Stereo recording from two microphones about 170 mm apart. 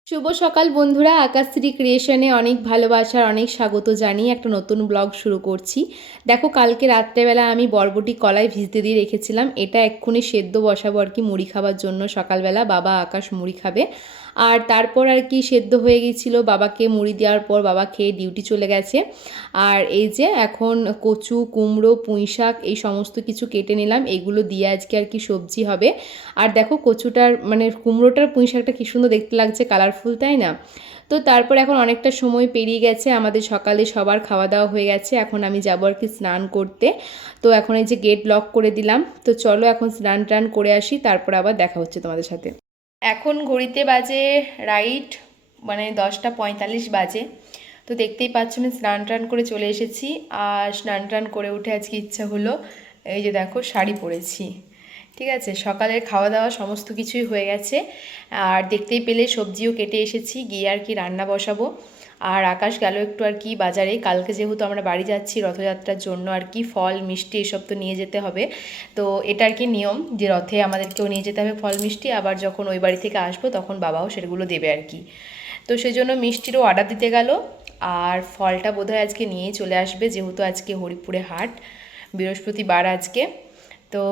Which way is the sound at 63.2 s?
Centre (ahead or behind).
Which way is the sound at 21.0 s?
35° right (ahead or behind).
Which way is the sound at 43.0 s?
5° left (ahead or behind).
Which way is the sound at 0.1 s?
30° right (ahead or behind).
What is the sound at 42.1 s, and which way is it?
Speech, 40° right (ahead or behind).